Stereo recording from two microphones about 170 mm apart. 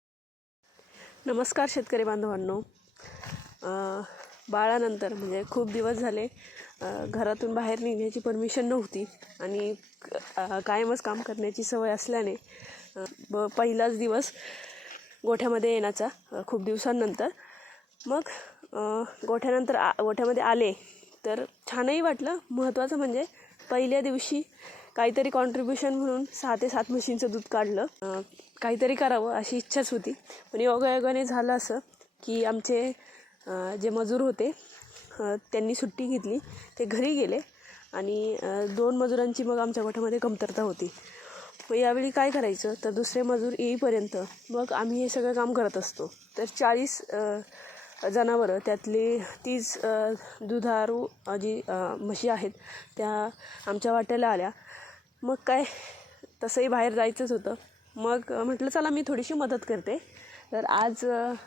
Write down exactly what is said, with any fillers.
नमस्कार शेतकरी बांधवांनो, बाळानंतर म्हणजे खूप दिवस झाले घरातून बाहेर निघण्याची परमिशन नव्हती आणि कायमच काम करण्याची सवय असल्याने ब पहिलाच दिवस गोठ्यामध्ये येण्याचा खूप दिवसांनंतर मग गोठ्यानंतर आ गोठ्यामध्ये आले तर छानही वाटलं. महत्त्वाचं म्हणजे पहिल्या दिवशी काहीतरी कॉन्ट्रीब्युशन म्हणून सहा ते सात म्हशींचं दूध काढलं. काहीतरी करावं अशी इच्छाच होती, पण योगायोगाने झालं असं की आमचे जे मजूर होते त्यांनी सुट्टी घेतली, ते घरी गेले आणि दोन मजुरांची मग आमच्या गोठ्यामध्ये कमतरता होती. मग यावेळी काय करायचं तर दुसरे मजूर येईपर्यंत मग आम्ही हे सगळं काम करत असतो. तर चाळीस जनावरं त्यातली तीस दुधारू जी म्हशी आहेत त्या आमच्या वाट्याला आल्या. मग काय तसंही बाहेर जायचंच होतं. मग म्हटलं चला मी थोडीशी मदत करते. तर आज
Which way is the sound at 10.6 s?
5° left (ahead or behind).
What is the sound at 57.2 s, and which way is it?
Speech, 10° left (ahead or behind).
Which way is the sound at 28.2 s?
5° right (ahead or behind).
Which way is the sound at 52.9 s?
15° right (ahead or behind).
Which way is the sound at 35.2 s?
15° left (ahead or behind).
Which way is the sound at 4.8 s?
Centre (ahead or behind).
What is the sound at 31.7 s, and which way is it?
Speech, 15° left (ahead or behind).